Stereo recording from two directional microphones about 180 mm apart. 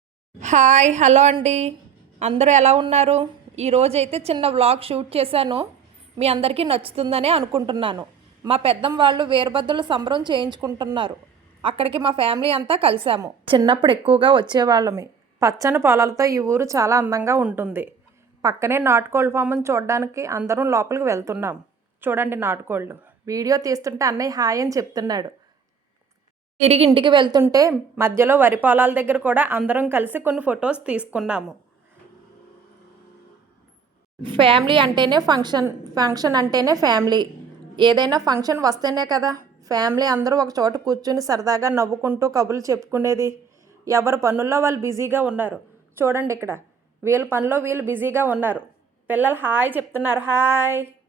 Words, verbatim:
Hi hello అండి, అందరూ ఎలా ఉన్నారు? ఈరోజు అయితే చిన్న వ్లాగ్ షూట్ చేశాను. మీ అందరికీ నచ్చుతుందని అనుకుంటున్నాను. మా పెద్దమ్మ వాళ్ళు వీరభద్రుల సంబరం చేయించుకుంటున్నారు. అక్కడికి మా ఫ్యామిలీ అంతా కలిసాము. చిన్నప్పుడు ఎక్కువగా వచ్చేవాళ్ళమే. పచ్చని పొలాలతో ఈ ఊరు చాలా అందంగా ఉంటుంది. పక్కనే నాటుకోళ్ళ ఫామ్ని చూడడానికి అందరం లోపలికి వెళ్తున్నాం. చూడండి నాటుకోళ్ళు. వీడియో తీస్తుంటే అన్నయ్య హాయ్ అని చెప్తున్నాడు. తిరిగి ఇంటికి వెళ్తుంటే మధ్యలో వరి పొలాల దగ్గర కూడా అందరం కలిసి కొన్ని ఫొటోస్ తీసుకున్నాము. ఫ్యామిలీ అంటేనే ఫంక్షన్, ఫంక్షన్ అంటేనే ఫ్యామిలీ. ఏదైనా ఫంక్షన్ వస్తేనే కదా ఫ్యామిలీ అందరూ ఒక చోట కూర్చుని సరదాగా నవ్వుకుంటూ కబుర్లు చెప్పుకునేది. ఎవరి పనుల్లో వాళ్ళు బిజీగా ఉన్నారు. చూడండి ఇక్కడ వీళ్ళ పనిలో వీళ్ళు బిజీగా ఉన్నారు. పిల్లలు హాయ్ చెప్తున్నారు. హాయ్.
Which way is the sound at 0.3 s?
40° right (ahead or behind).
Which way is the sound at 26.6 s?
35° right (ahead or behind).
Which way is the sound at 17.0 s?
15° right (ahead or behind).